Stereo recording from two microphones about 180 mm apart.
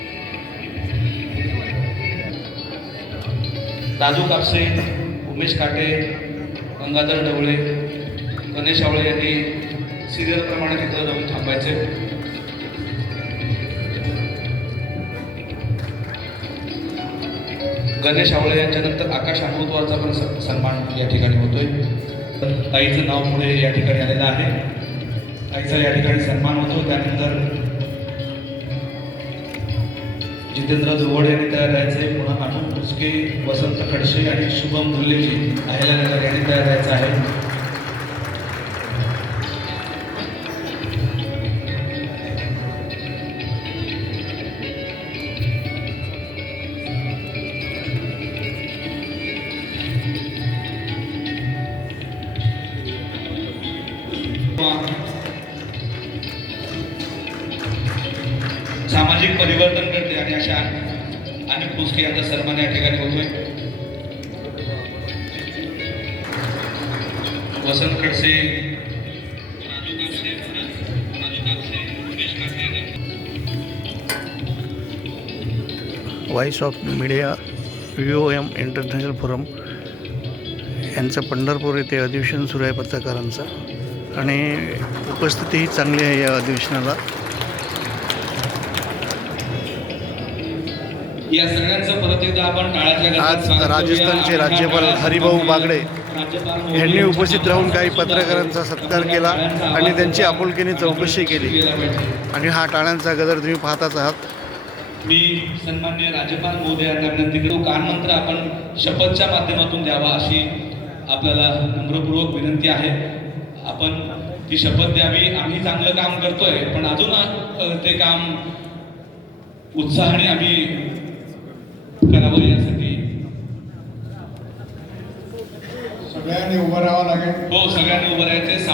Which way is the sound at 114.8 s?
20° right (ahead or behind).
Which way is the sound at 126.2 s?
20° right (ahead or behind).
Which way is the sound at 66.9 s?
55° right (ahead or behind).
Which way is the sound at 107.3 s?
20° right (ahead or behind).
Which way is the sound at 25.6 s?
15° left (ahead or behind).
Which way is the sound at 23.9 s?
5° left (ahead or behind).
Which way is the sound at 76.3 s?
10° right (ahead or behind).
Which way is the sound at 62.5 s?
20° right (ahead or behind).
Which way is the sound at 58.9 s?
20° right (ahead or behind).